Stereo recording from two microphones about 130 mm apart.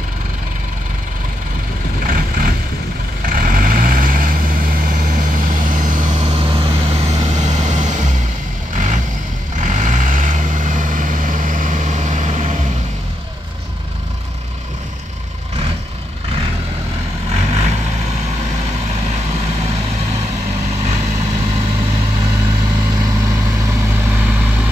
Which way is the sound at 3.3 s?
90° right.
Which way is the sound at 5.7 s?
90° right.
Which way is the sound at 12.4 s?
70° right (ahead or behind).